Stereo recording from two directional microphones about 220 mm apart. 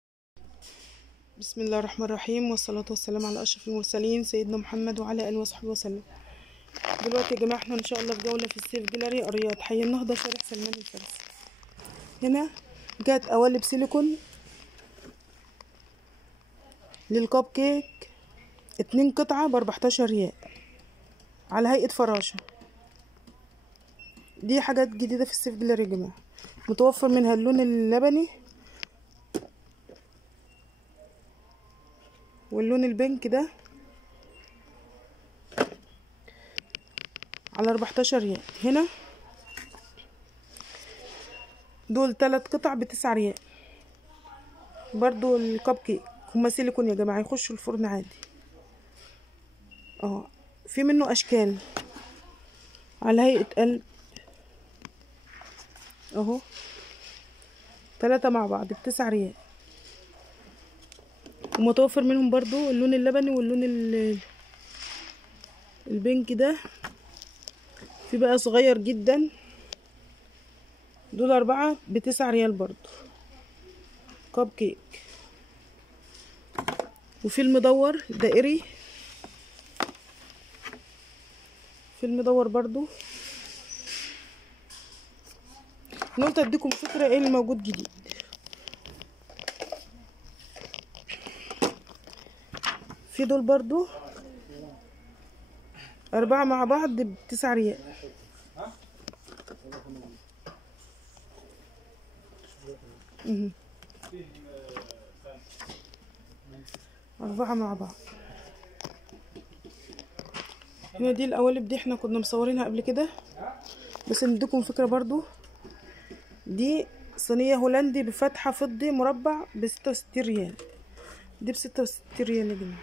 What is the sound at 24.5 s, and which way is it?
Speech, 15° right (ahead or behind).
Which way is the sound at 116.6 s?
10° right (ahead or behind).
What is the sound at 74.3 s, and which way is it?
Speech, 5° right (ahead or behind).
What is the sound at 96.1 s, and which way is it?
Speech, 10° right (ahead or behind).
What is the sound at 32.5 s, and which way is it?
Speech, 10° right (ahead or behind).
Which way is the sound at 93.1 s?
10° right (ahead or behind).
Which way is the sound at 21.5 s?
15° right (ahead or behind).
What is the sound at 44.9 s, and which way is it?
Speech, 5° right (ahead or behind).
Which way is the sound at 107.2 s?
10° right (ahead or behind).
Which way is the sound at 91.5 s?
30° right (ahead or behind).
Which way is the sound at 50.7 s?
10° right (ahead or behind).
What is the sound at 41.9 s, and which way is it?
Speech, 10° right (ahead or behind).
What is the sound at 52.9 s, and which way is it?
Speech, 5° right (ahead or behind).